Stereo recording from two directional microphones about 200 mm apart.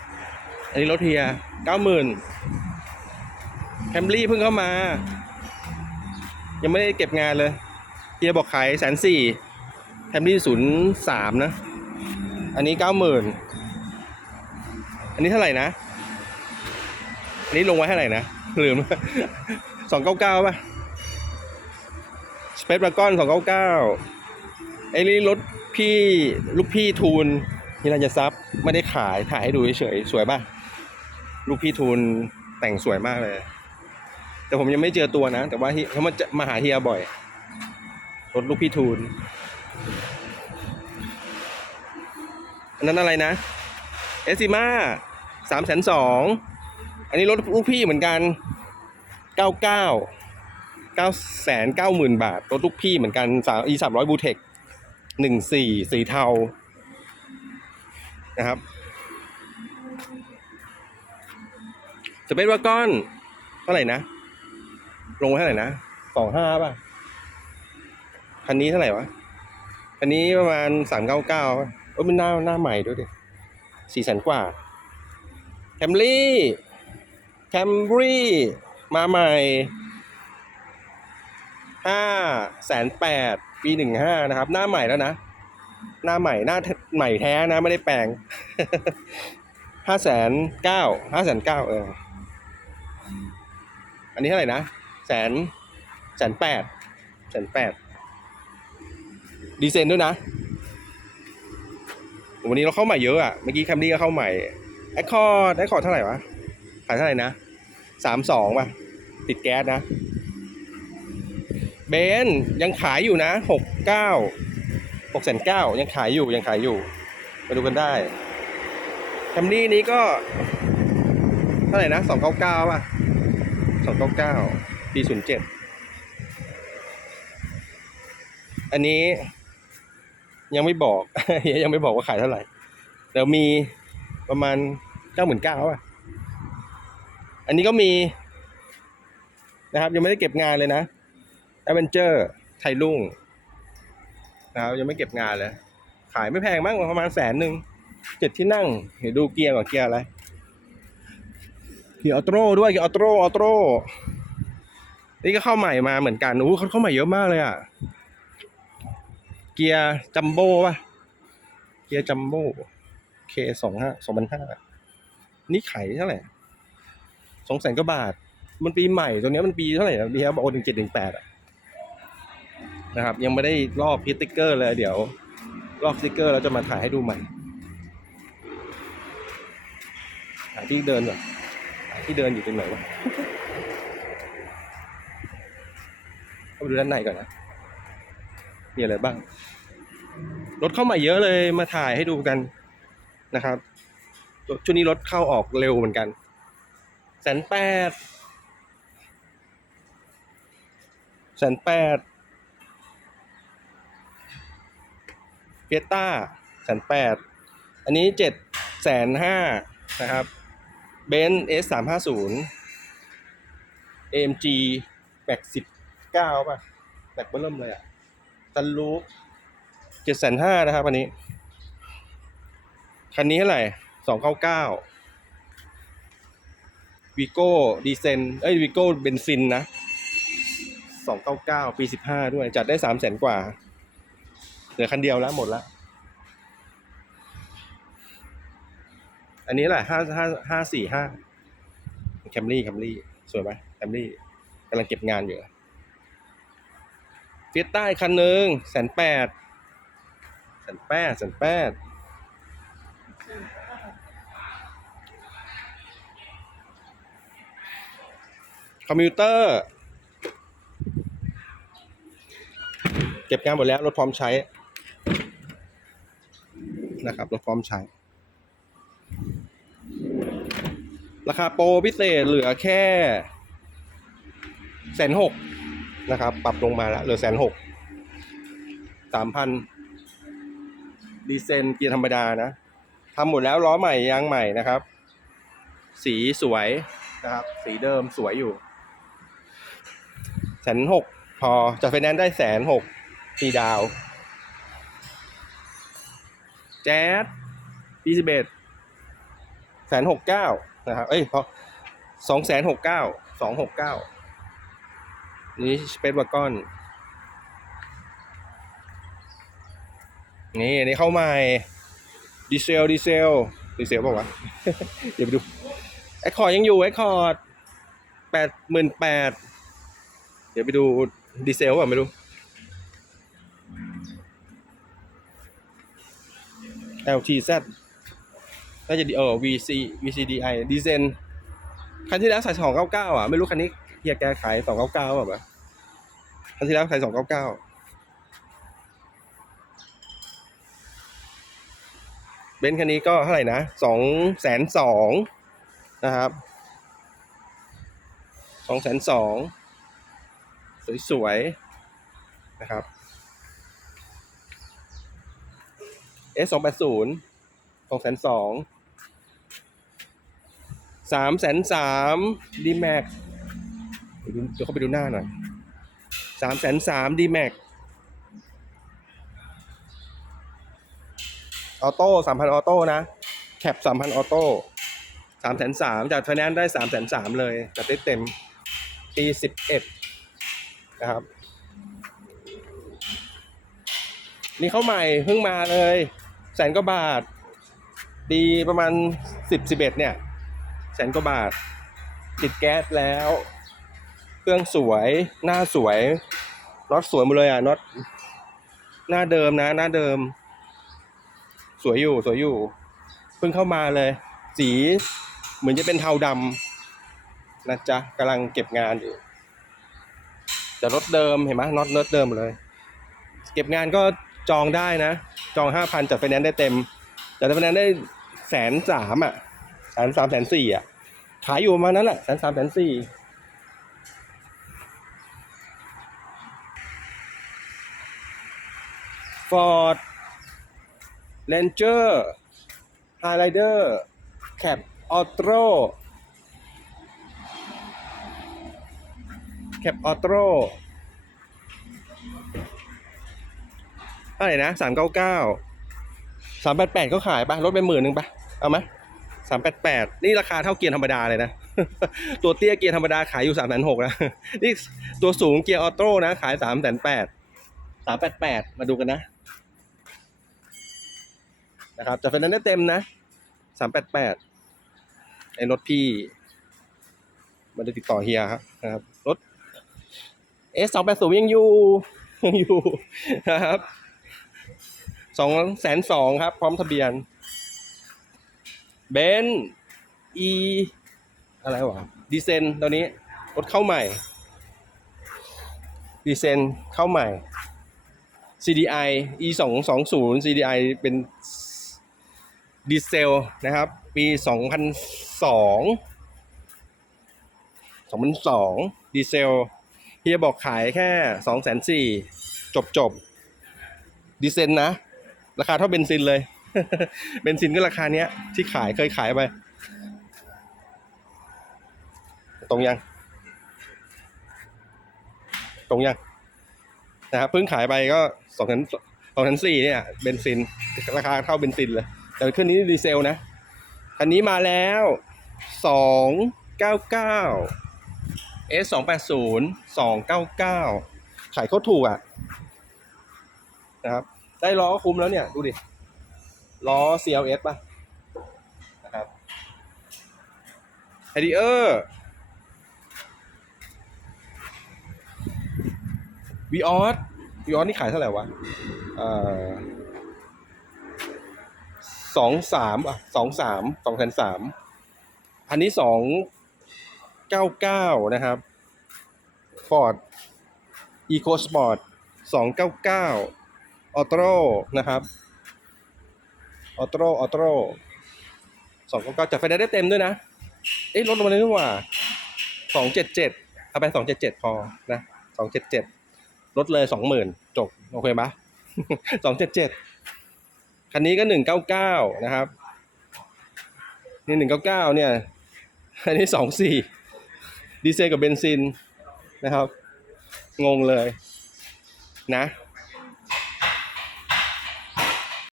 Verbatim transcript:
อันนี้รถเฮียเก้าหมื่นแคมรี่เพิ่งเข้ามายังไม่ได้เก็บงานเลยเฮียบอกขายแสนสี่แคมรี่ศูนย์สามนะอันนี้เก้าหมื่นอันนี้เท่าไหร่นะอันนี้ลงไว้เท่าไหร่นะลืมสองเก้าเก้าป่ะสเปซดราก้อนสองเก้าเก้าไอ้นี่รถพี่ลูกพี่ทูนฮิรัญทรัพย์ไม่ได้ขายถ่ายให้ดูเฉยๆสวยป่ะลูกพี่ทูนแต่งสวยมากเลยแต่ผมยังไม่เจอตัวนะแต่ว่าเขามามาหาเฮียบ่อยรถลูกพี่ทูนอันนั้นอะไรนะเอสซิม่าสามแสนสองอันนี้รถลูกพี่เหมือนกันเก้าเก้าเก้าแสนเก้าหมื่นบาทรถลูกพี่เหมือนกันอีสามร้อยบูเทคหนึ่งสี่สีเทานะครับสเปซวาก้อนเท่าไหร่นะลงไว้เท่าไหร่นะสองห้าป่ะคันนี้เท่าไหร่วะคันนี้ประมาณสามเก้าเก้าโอ้ยมันหน้าหน้าใหม่ด้วยดิสี่แสนกว่าแคมรี่แคมรี่มาใหม่ห้าแสนแปดปีหนึ่งห้านะครับหน้าใหม่แล้วนะหน้าใหม่หน้าใหม่แท้นะไม่ได้แปลงห้าแสนเก้าห้าแสนเก้าเอออันนี้เท่าไหร่นะแสนแสนแปดแสนแปดดีเซนด้วยนะวันนี้เราเข้าใหม่เยอะอ่ะเมื่อกี้แคมรี่ก็เข้าใหม่แอคคอร์ดแอคคอร์ดเท่าไหร่วะขายเท่าไหร่นะสามสองป่ะติดแก๊สนะเบนยังขายอยู่นะหกเก้าหกแสนเก้ายังขายอยู่ยังขายอยู่ไปดูกันได้แคมรี่นี้ก็เท่าไหร่นะสองเก้าเก้าป่ะสองเก้าเก้าปีศูนย์เจ็ดอันนี้ยังไม่บอกเฮียยังไม่บอกว่าขายเท่าไหร่เดี๋ยวมีประมาณเก้าหมื่นเก้าป่ะอันนี้ก็มีนะครับยังไม่ได้เก็บงานเลยนะแอดเวนเจอร์ไทยรุ่งนะครับยังไม่เก็บงานเลยขายไม่แพงมากประมาณแสนหนึ่งเจ็ดที่นั่งเดี๋ยวดูเกียร์ก่อนเกียร์อะไรเกียร์ออโต้ด้วยเกียร์ออโต้ออโต้นี่ก็เข้าใหม่มาเหมือนกันโอ้เขาเข้าใหม่เยอะมากเลยอ่ะเกียร์จัมโบ้ป่ะเกียร์จัมโบ้เคสองห้าสองพันห้านี่ขายเท่าไหร่ สองแสนกว่าบาทมันปีใหม่ตัวนี้มันปีเท่าไหร่นะพี่ครับบอกหนึ่งเจ็ดหนึ่งแปดอ่ะนะครับยังไม่ได้ลอกสติ๊กเกอร์เลยเดี๋ยวลอกสติ๊กเกอร์แล้วจะมาถ่ายให้ดูใหม่หาที่เดินก่อนหาที่เดินอยู่ตรงไหนวะเอาไปดูด้านในก่อนนะมีอะไรบ้างรถเข้าใหม่เยอะเลยมาถ่ายให้ดูกันนะครับช่วงนี้รถเข้าออกเร็วเหมือนกันแสนแปดแสนแปดเฟียต้าแสนแปดอันนี้เจ็ดแสนห้านะครับเบนซ์ เอส สามห้าศูนย์ เอ็ม จี แม็กสิบเก้าป่ะแม็กเบิ่มเลยอ่ะซันรูฟเจ็ดแสนห้านะครับอันนี้คันนี้เท่าไหร่สองเก้าเก้าวีโก้ดีเซนเอ้ยวีโก้เบนซินนะสองเก้าเก้าปีสิบห้าด้วยจัดได้สามแสนกว่าเหลือคันเดียวแล้วหมดแล้วอันนี้แหละห้าห้าห้าสี่ห้าแคมรี่แคมรี่สวยไหมแคมรี่กำลังเก็บงานอยู่เฟียต้าคันหนึ่งแสนแปดแสนแปดแสนแปดคอมพิวเตอร์เก็บงานหมดแล้วรถพร้อมใช้นะครับรถพร้อมใช้ราคาโปรพิเศษเหลือแค่แสนหกนะครับปรับลงมาแล้วเหลือแสนหกสามพันดีเซนเกียร์ธรรมดานะทำหมดแล้วล้อใหม่ยางใหม่นะครับสีสวยนะครับสีเดิมสวยอยู่แสนหกพอจะไฟแนนซ์ได้แสนหกปีดาวแจ๊สปีสิบเอ็ดแสนหกเก้านะครับเอ้ยพอสองแสนหกเก้าสองหกเก้านี่สเปซวากอนนี่นี่เข้าใหม่ดีเซลดีเซลดีเซลเปล่าวะ เดี๋ยวไปดูไอคอร์ดยังอยู่ไอคอร์ด แปดหมื่นแปดเดี๋ยวไปดูดีเซลป่ะไม่รู้ แอล ที แซด น่าจะดีเออ วี ซี วี ซี ดี ไอ ดีเซนคันที่แล้วใส่สองเก้าเก้าอ่ะไม่รู้คันนี้เฮียแกขายสองเก้าเก้าป่ะปะคันที่แล้วใส่สองเก้าเก้าเบนซ์คันนี้ก็เท่าไหร่นะสองแสนสองนะครับสองแสนสองสวยๆนะครับ เอส สองแปดศูนย์ สองแสนสอง สามแสนสาม ดี แม็กซ์ เดี๋ยวเข้าไปดูหน้าหน่อย สามแสนสาม ดี แม็กซ์ ออโต้ สามพัน ออโต้นะแคป สามพัน ออโต้ สามแสนสาม จากไฟแนนซ์ได้ สามแสนสาม เลยจัดได้เต็มปีสิบเอ็ดนะครับนี่เข้าใหม่เพิ่งมาเลยแสนกว่าบาทปีประมาณสิบ สิบเอ็ดเนี่ยแสนกว่าบาทติดแก๊สแล้วเครื่องสวยหน้าสวยน็อตสวยหมดเลยอ่ะน็อตหน้าเดิมนะหน้าเดิมสวยอยู่สวยอยู่เพิ่งเข้ามาเลยสีเหมือนจะเป็นเทาดำนะจ๊ะกำลังเก็บงานอยู่แต่รถเดิมเห็นไหมน็อตเนิร์ดเดิมเลยเก็บงานก็จองได้นะจอง ห้าพัน จัดไฟแนนซ์ได้เต็มจัดไฟแนนซ์ได้แสนสามอ่ะแสนสามแสนสี่อ่ะขายอยู่ประมาณนั้นแหละแสนสามแสนสี่ฟอร์ดเรนเจอร์ไฮไลเดอร์แคปออโต้แคปออโต้เท่าไหร่นะสามเก้าเก้า สามแปดแปดก็ขายป่ะลดไปหมื่นนึงป่ะเอาไหมสามแปดแปดนี่ราคาเท่าเกียร์ธรรมดาเลยนะ ตัวเตี้ยเกียร์ธรรมดาขายอยู่สามแสนหกนะ นี่ตัวสูงเกียร์ออโต้นะขายสามแสนแปดสามแปดแปดมาดูกันนะนะครับจะเป็นนั้นได้เต็มนะสามแปดแปดไอ้รถพี่มาดูติดต่อเฮียครับนะครับรถ เอส สองแปดศูนย์ยังอยู่ยังอยู่นะครับสองแสนสองครับพร้อมทะเบียนเบนซ์อีอะไรวะดีเซนตอนนี้รถเข้าใหม่ดีเซนเข้าใหม่ ซี ดี ไอ อี สองสองศูนย์ ซี ดี ไอ เป็นดีเซลนะครับปีสองพันสองสองพันสองดีเซลเฮียบอกขายแค่สองแสนสี่จบจบดีเซลนะราคาเท่าเบนซินเลย เบนซินก็ราคาเนี้ยที่ขายเคยขายไปตรงยังตรงยังนะครับเพิ่งขายไปก็สองพันสองพันสี่เนี่ยเบนซินราคาเท่าเบนซินเลยแต่เครื่องนี้ดีเซลนะคันนี้มาแล้วสองเก้าเก้า เอส สองแปดศูนย์ สองเก้าเก้าขายโคตรถูกอ่ะนะครับได้ล้อคุ้มแล้วเนี่ยดูดิล้อ ซี แอล เอส ป่ะนะครับไฮดิเออร์วีออสวีออสนี่ขายเท่าไหร่วะเอ่อสองสามอ่ะสองสามสองแสนสามอันนี้สองเก้าเก้านะครับ Ford EcoSport สองเก้าเก้าออโต้นะครับออโต้ออโต้สองเก้าเก้าจัดไฟแนนซ์ได้เต็มด้วยนะเอ๊ะลดลงมาเลยนี่หว่าสองเจ็ดเจ็ดเอาไปสองเจ็ดเจ็ดพอนะสองเจ็ดเจ็ดลดเลยสองหมื่นจบโอเคปะสองเจ็ดเจ็ดคันนี้ก็หนึ่งเก้าเก้านะครับนี่หนึ่งเก้าเก้าเนี่ยอันนี้สองสี่ดีเซลกับเบนซินนะครับงงเลยนะ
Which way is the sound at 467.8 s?
Centre (ahead or behind).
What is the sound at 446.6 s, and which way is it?
Speech, 5° left (ahead or behind).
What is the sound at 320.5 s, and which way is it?
Speech, 5° left (ahead or behind).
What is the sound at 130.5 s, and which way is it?
Speech, centre (ahead or behind).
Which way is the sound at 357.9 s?
15° left (ahead or behind).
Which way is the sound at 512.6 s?
Centre (ahead or behind).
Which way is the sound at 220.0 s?
Centre (ahead or behind).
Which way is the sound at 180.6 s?
10° left (ahead or behind).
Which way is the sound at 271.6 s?
Centre (ahead or behind).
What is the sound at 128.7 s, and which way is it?
Speech, 5° right (ahead or behind).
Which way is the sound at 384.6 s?
10° left (ahead or behind).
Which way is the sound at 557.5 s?
5° right (ahead or behind).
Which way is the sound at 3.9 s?
Centre (ahead or behind).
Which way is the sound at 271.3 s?
10° left (ahead or behind).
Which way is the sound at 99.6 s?
5° left (ahead or behind).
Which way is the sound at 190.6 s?
5° right (ahead or behind).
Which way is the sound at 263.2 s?
5° left (ahead or behind).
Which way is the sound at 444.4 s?
Centre (ahead or behind).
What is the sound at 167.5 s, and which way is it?
Speech, 5° left (ahead or behind).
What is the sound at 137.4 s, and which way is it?
Speech, centre (ahead or behind).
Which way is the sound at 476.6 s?
Centre (ahead or behind).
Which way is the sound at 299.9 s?
10° left (ahead or behind).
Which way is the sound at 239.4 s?
5° left (ahead or behind).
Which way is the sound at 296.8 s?
10° left (ahead or behind).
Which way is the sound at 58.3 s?
5° right (ahead or behind).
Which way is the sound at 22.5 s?
Centre (ahead or behind).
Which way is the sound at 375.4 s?
5° left (ahead or behind).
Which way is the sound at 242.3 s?
5° left (ahead or behind).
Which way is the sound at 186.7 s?
10° left (ahead or behind).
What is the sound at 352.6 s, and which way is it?
Speech, 10° left (ahead or behind).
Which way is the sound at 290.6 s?
5° left (ahead or behind).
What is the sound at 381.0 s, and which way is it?
Speech, 10° left (ahead or behind).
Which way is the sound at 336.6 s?
Centre (ahead or behind).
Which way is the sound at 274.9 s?
5° left (ahead or behind).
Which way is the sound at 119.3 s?
5° right (ahead or behind).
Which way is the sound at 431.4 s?
10° left (ahead or behind).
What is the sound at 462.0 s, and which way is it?
Speech, 20° left (ahead or behind).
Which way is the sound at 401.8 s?
5° right (ahead or behind).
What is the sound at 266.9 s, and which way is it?
Speech, 5° left (ahead or behind).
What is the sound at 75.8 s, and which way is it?
Speech, 5° right (ahead or behind).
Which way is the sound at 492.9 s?
Centre (ahead or behind).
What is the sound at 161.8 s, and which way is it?
Speech, 5° right (ahead or behind).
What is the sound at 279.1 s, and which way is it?
Speech, 10° left (ahead or behind).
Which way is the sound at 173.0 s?
5° left (ahead or behind).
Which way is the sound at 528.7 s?
Centre (ahead or behind).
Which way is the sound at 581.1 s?
Centre (ahead or behind).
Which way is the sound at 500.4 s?
5° left (ahead or behind).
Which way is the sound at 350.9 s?
5° left (ahead or behind).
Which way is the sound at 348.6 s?
5° left (ahead or behind).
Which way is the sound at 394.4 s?
5° left (ahead or behind).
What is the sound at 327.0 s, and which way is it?
Speech, 10° left (ahead or behind).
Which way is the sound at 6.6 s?
Centre (ahead or behind).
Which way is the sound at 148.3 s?
15° left (ahead or behind).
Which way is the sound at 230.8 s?
10° left (ahead or behind).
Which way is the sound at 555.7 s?
5° right (ahead or behind).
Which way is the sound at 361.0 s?
5° left (ahead or behind).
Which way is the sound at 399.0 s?
Centre (ahead or behind).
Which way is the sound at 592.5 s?
Centre (ahead or behind).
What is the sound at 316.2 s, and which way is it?
Speech, centre (ahead or behind).